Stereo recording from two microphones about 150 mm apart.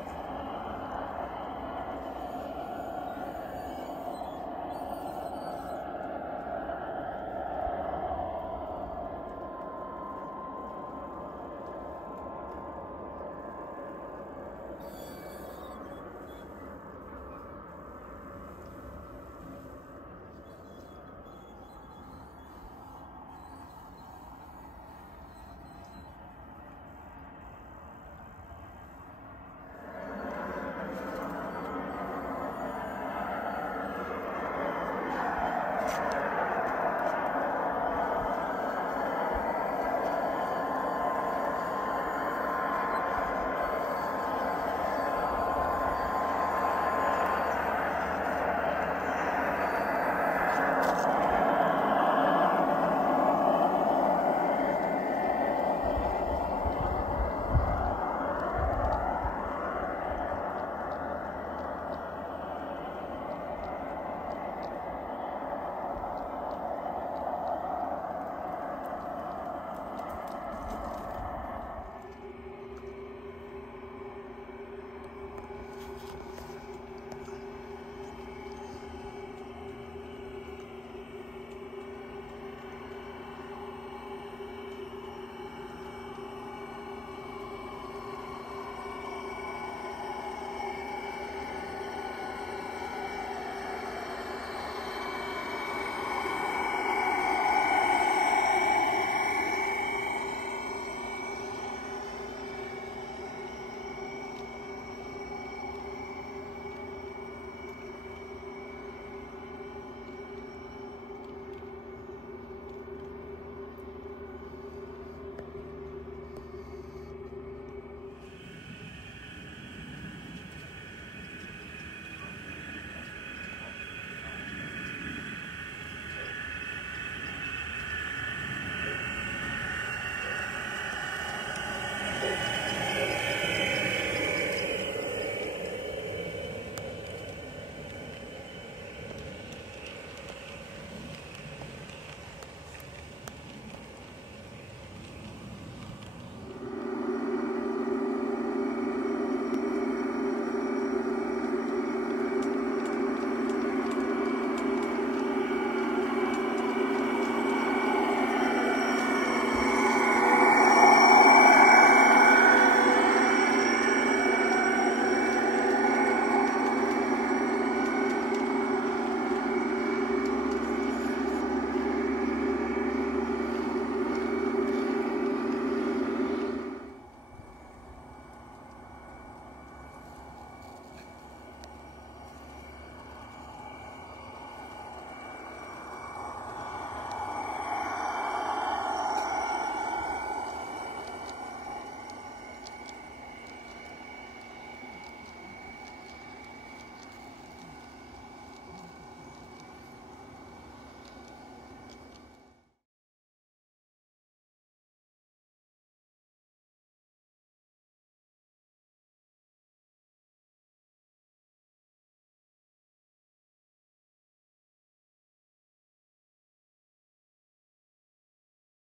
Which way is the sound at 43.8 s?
5° left (ahead or behind).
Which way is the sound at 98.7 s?
70° left (ahead or behind).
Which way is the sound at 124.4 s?
30° left (ahead or behind).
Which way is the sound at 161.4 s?
65° left (ahead or behind).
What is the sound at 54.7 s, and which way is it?
Vehicle, 75° left (ahead or behind).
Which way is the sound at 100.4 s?
45° left (ahead or behind).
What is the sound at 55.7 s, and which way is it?
Train, 85° left.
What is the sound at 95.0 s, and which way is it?
Vehicle, centre (ahead or behind).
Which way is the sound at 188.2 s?
5° right (ahead or behind).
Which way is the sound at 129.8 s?
20° left (ahead or behind).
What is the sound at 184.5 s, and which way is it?
Vehicle, 20° left (ahead or behind).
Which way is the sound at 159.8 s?
5° left (ahead or behind).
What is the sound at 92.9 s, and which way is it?
Vehicle, centre (ahead or behind).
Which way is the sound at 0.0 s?
Centre (ahead or behind).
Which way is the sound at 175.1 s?
20° left (ahead or behind).